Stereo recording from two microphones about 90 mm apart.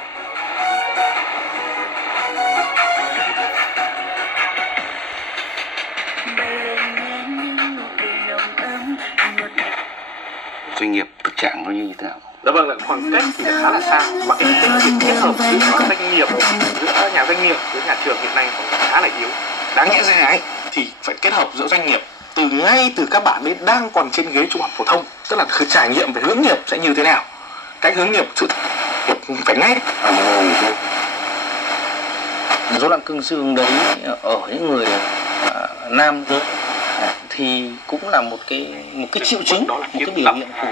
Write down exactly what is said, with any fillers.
Doanh nghiệp thực trạng nó như thế nào? Dạ vâng, khoảng cách thì khá là xa, và cái sự kết hợp giữa doanh nghiệp, giữa nhà doanh nghiệp với nhà trường hiện nay cũng khá là yếu. Đáng lẽ ra ấy thì phải kết hợp giữa doanh nghiệp từ ngay từ các bạn ấy đang còn trên ghế trung học phổ thông, tức là cái trải nghiệm về hướng nghiệp sẽ như thế nào, cách hướng nghiệp sự phải ngay. Rối loạn cương dương đấy ở những người uh, nam giới thì cũng là một cái một cái triệu chứng, một cái biểu hiện của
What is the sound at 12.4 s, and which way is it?
A man's voice, 40° right (ahead or behind).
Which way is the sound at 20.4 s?
35° left (ahead or behind).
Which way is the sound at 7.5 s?
45° right (ahead or behind).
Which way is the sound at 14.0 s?
35° left (ahead or behind).